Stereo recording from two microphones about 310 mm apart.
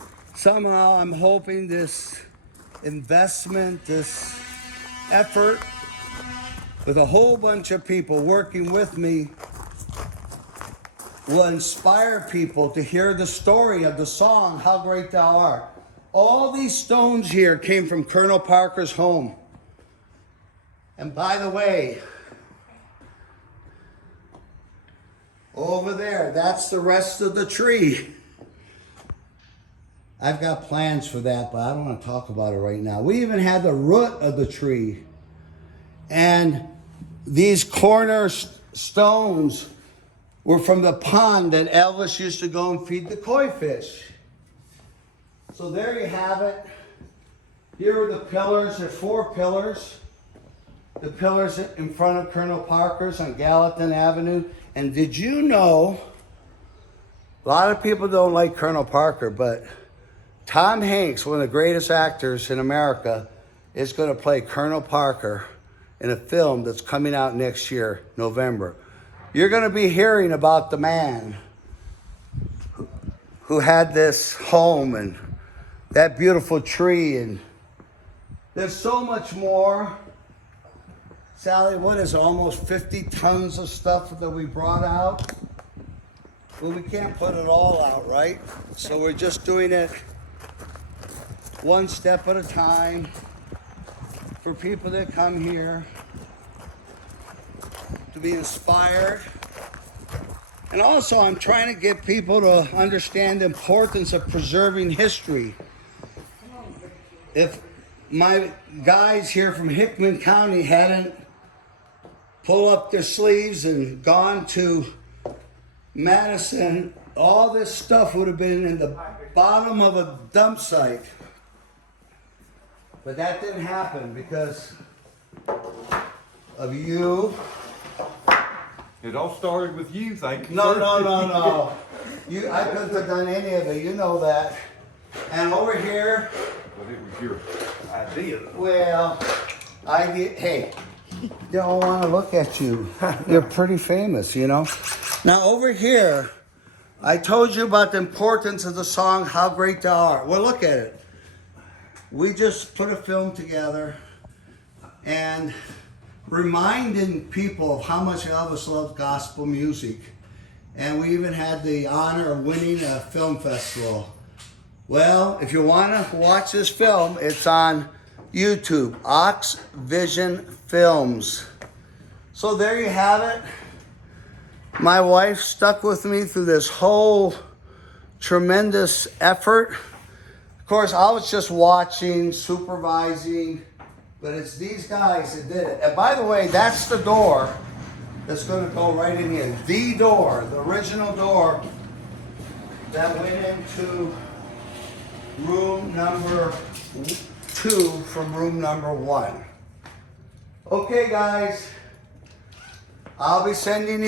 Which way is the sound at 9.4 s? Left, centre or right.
Centre.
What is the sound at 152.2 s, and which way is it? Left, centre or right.
A man's voice, centre.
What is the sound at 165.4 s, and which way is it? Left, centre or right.
A man's voice, left.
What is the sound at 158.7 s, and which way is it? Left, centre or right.
A man's voice, centre.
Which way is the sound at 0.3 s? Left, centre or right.
Right.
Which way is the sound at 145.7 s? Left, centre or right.
Centre.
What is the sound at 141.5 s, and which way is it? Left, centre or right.
Dishes, centre.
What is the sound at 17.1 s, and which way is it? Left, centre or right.
A man's voice, right.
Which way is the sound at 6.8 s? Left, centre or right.
Right.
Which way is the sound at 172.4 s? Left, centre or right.
Centre.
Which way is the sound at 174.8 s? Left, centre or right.
Centre.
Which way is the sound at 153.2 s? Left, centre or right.
Centre.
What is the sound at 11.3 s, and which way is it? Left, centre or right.
A man's voice, right.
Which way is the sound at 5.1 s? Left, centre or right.
Right.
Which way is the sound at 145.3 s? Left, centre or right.
Centre.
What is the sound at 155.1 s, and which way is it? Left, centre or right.
Speech, centre.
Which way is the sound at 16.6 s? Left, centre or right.
Centre.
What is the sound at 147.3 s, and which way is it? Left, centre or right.
Dishes, centre.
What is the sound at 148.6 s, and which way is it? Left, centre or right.
A man's voice, centre.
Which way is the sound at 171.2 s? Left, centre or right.
Centre.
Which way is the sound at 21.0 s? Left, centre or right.
Centre.